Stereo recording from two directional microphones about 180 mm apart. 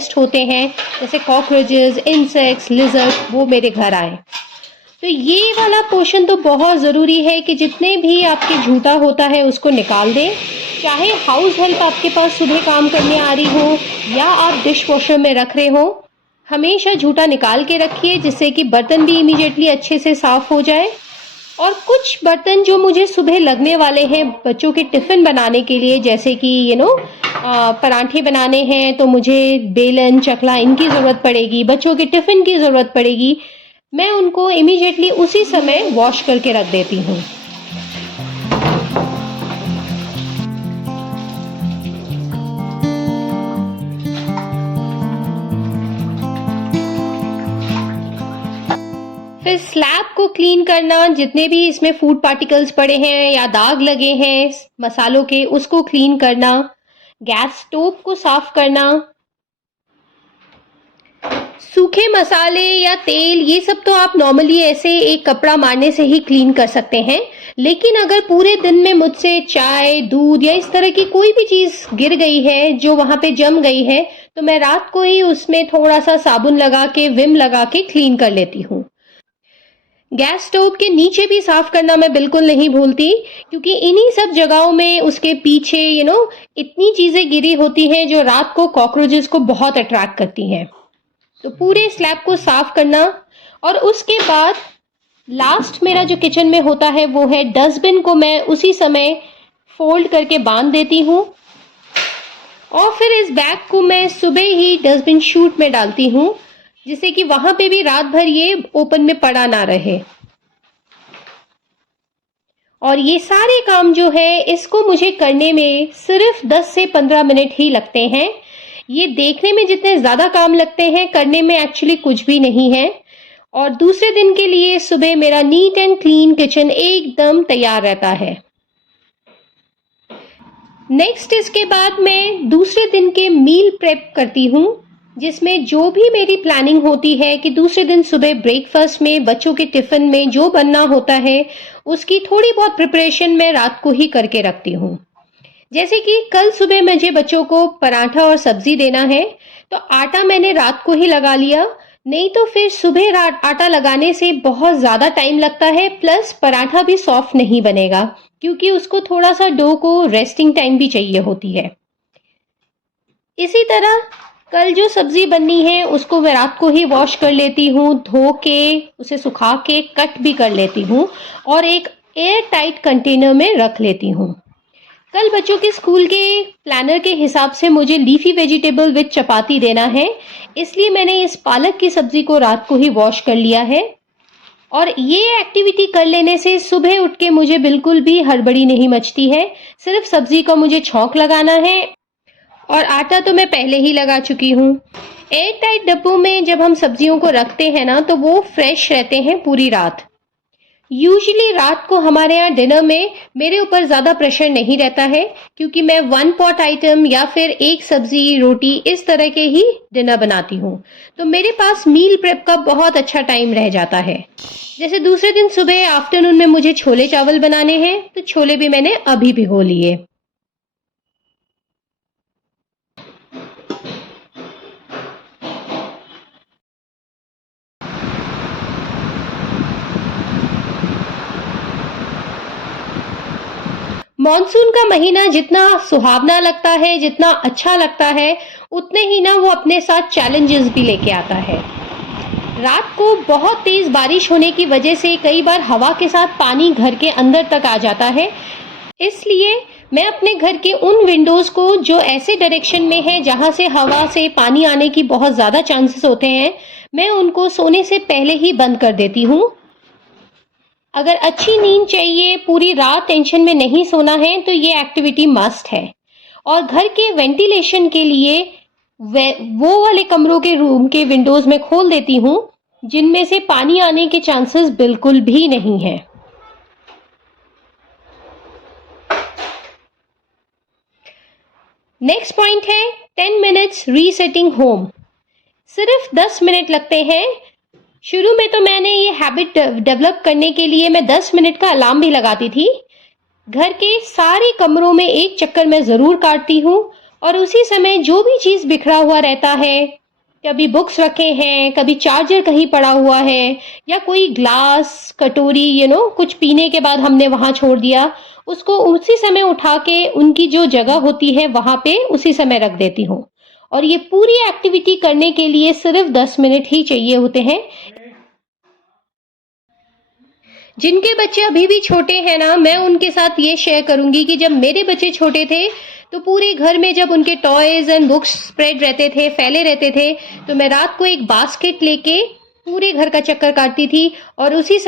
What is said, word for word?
होते हैं जैसे कॉकरोचेस, इंसेक्ट्स, लिजर्ड, वो मेरे घर आए। तो ये वाला पोर्शन तो बहुत ज़रूरी है कि जितने भी आपके झूठा होता है उसको निकाल दें। चाहे हाउस हेल्प आपके पास सुबह काम करने आ रही हो या आप डिश वॉशर में रख रहे हो, हमेशा झूठा निकाल के रखिए जिससे कि बर्तन भी इमीडिएटली अच्छे से साफ़ हो जाए। और कुछ बर्तन जो मुझे सुबह लगने वाले हैं बच्चों के टिफ़िन बनाने के लिए, जैसे कि यू नो पराठे बनाने हैं तो मुझे बेलन, चकला इनकी ज़रूरत पड़ेगी, बच्चों के टिफ़िन की ज़रूरत पड़ेगी, मैं उनको इमीडिएटली उसी समय वॉश करके रख देती हूँ। फिर स्लैब को क्लीन करना, जितने भी इसमें फूड पार्टिकल्स पड़े हैं या दाग लगे हैं मसालों के, उसको क्लीन करना, गैस स्टोव को साफ करना, सूखे मसाले या तेल ये सब तो आप नॉर्मली ऐसे एक कपड़ा मारने से ही क्लीन कर सकते हैं। लेकिन अगर पूरे दिन में मुझसे चाय, दूध या इस तरह की कोई भी चीज़ गिर गई है जो वहाँ पे जम गई है, तो मैं रात को ही उसमें थोड़ा सा साबुन लगा के, विम लगा के क्लीन कर लेती हूँ। गैस स्टोव के नीचे भी साफ करना मैं बिल्कुल नहीं भूलती, क्योंकि इन्हीं सब जगहों में उसके पीछे यू नो इतनी चीज़ें गिरी होती हैं जो रात को कॉकरोचेस को बहुत अट्रैक्ट करती हैं। तो पूरे स्लैब को साफ करना। और उसके बाद लास्ट मेरा जो किचन में होता है वो है डस्टबिन को मैं उसी समय फोल्ड करके बांध देती हूँ और फिर इस बैग को मैं सुबह ही डस्टबिन शूट में डालती हूँ, जिससे कि वहां पे भी रात भर ये ओपन में पड़ा ना रहे। और ये सारे काम जो है इसको मुझे करने में सिर्फ दस से पंद्रह मिनट ही लगते हैं। ये देखने में जितने ज़्यादा काम लगते हैं, करने में एक्चुअली कुछ भी नहीं है। और दूसरे दिन के लिए सुबह मेरा नीट एंड क्लीन किचन एकदम तैयार रहता है। नेक्स्ट इसके बाद मैं दूसरे दिन के मील प्रेप करती हूँ, जिसमें जो भी मेरी प्लानिंग होती है कि दूसरे दिन सुबह ब्रेकफास्ट में, बच्चों के टिफ़िन में जो बनना होता है उसकी थोड़ी बहुत प्रिपरेशन मैं रात को ही करके रखती हूँ। जैसे कि कल सुबह मुझे बच्चों को पराठा और सब्जी देना है, तो आटा मैंने रात को ही लगा लिया, नहीं तो फिर सुबह आटा लगाने से बहुत ज़्यादा टाइम लगता है, प्लस पराठा भी सॉफ्ट नहीं बनेगा क्योंकि उसको थोड़ा सा डो को रेस्टिंग टाइम भी चाहिए होती है। इसी तरह कल जो सब्जी बननी है उसको मैं रात को ही वॉश कर लेती हूँ, धो के उसे सुखा के कट भी कर लेती हूँ और एक एयर टाइट कंटेनर में रख लेती हूँ। कल बच्चों के स्कूल के प्लानर के हिसाब से मुझे लीफी वेजिटेबल विद चपाती देना है, इसलिए मैंने इस पालक की सब्जी को रात को ही वॉश कर लिया है। और ये एक्टिविटी कर लेने से सुबह उठ के मुझे बिल्कुल भी हड़बड़ी नहीं मचती है। सिर्फ सब्जी का मुझे छौंक लगाना है और आटा तो मैं पहले ही लगा चुकी हूँ। एयर टाइट डब्बों में जब हम सब्जियों को रखते हैं ना तो वो फ्रेश रहते हैं पूरी रात। यूजुअली रात को हमारे यहाँ डिनर में मेरे ऊपर ज़्यादा प्रेशर नहीं रहता है, क्योंकि मैं वन पॉट आइटम या फिर एक सब्जी रोटी इस तरह के ही डिनर बनाती हूँ, तो मेरे पास मील प्रेप का बहुत अच्छा टाइम रह जाता है। जैसे दूसरे दिन सुबह आफ्टरनून में मुझे छोले चावल बनाने हैं, तो छोले भी मैंने अभी भिगो लिए। मॉनसून का महीना जितना सुहावना लगता है, जितना अच्छा लगता है, उतने ही ना वो अपने साथ चैलेंजेस भी लेके आता है। रात को बहुत तेज बारिश होने की वजह से कई बार हवा के साथ पानी घर के अंदर तक आ जाता है, इसलिए मैं अपने घर के उन विंडोज को जो ऐसे डायरेक्शन में है जहां से हवा से पानी आने की बहुत ज़्यादा चांसेस होते हैं, मैं उनको सोने से पहले ही बंद कर देती हूँ। अगर अच्छी नींद चाहिए, पूरी रात टेंशन में नहीं सोना है, तो ये एक्टिविटी मस्ट है। और घर के वेंटिलेशन के लिए वो वाले कमरों के रूम के विंडोज में खोल देती हूँ जिनमें से पानी आने के चांसेस बिल्कुल भी नहीं है। नेक्स्ट पॉइंट है टेन मिनट्स रीसेटिंग होम। सिर्फ दस मिनट लगते हैं। शुरू में तो मैंने ये हैबिट डेवलप करने के लिए मैं दस मिनट का अलार्म भी लगाती थी। घर के सारे कमरों में एक चक्कर मैं ज़रूर काटती हूँ और उसी समय जो भी चीज़ बिखरा हुआ रहता है, कभी बुक्स रखे हैं, कभी चार्जर कहीं पड़ा हुआ है, या कोई ग्लास कटोरी यू नो कुछ पीने के बाद हमने वहाँ छोड़ दिया, उसको उसी समय उठा के उनकी जो जगह होती है वहाँ पे उसी समय रख देती हूँ। और ये पूरी एक्टिविटी करने के लिए सिर्फ दस मिनट ही चाहिए होते हैं। जिनके बच्चे अभी भी छोटे हैं ना, मैं उनके साथ ये शेयर करूंगी कि जब मेरे बच्चे छोटे थे तो पूरे घर में जब उनके टॉयज एंड बुक्स स्प्रेड रहते थे, फैले रहते थे, तो मैं रात को एक बास्केट लेके पूरे घर का चक्कर काटती थी और उसी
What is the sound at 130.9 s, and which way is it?
A woman's voice, 45° left (ahead or behind).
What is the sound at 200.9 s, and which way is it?
A woman's voice, 40° left (ahead or behind).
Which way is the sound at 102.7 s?
45° left (ahead or behind).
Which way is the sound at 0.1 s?
40° left (ahead or behind).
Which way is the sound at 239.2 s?
45° left (ahead or behind).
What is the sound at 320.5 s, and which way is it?
A woman's voice, 55° left (ahead or behind).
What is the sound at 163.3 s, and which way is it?
A woman's voice, 40° left (ahead or behind).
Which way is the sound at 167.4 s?
35° left (ahead or behind).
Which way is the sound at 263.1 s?
30° left (ahead or behind).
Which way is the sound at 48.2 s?
Centre (ahead or behind).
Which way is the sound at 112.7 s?
40° left (ahead or behind).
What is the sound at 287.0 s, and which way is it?
A woman's voice, 40° left (ahead or behind).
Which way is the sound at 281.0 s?
50° left (ahead or behind).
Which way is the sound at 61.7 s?
45° left (ahead or behind).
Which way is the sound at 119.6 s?
40° left (ahead or behind).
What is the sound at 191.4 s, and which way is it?
A woman's voice, 35° left (ahead or behind).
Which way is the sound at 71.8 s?
45° left (ahead or behind).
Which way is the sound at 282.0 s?
40° left (ahead or behind).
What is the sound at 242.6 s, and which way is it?
A woman's voice, 40° left (ahead or behind).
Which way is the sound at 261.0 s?
40° left (ahead or behind).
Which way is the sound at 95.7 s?
35° left (ahead or behind).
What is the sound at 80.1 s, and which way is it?
A woman's voice, 50° left (ahead or behind).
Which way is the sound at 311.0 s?
35° left (ahead or behind).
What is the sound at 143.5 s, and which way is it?
A woman's voice, 40° left (ahead or behind).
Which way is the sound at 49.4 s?
45° left (ahead or behind).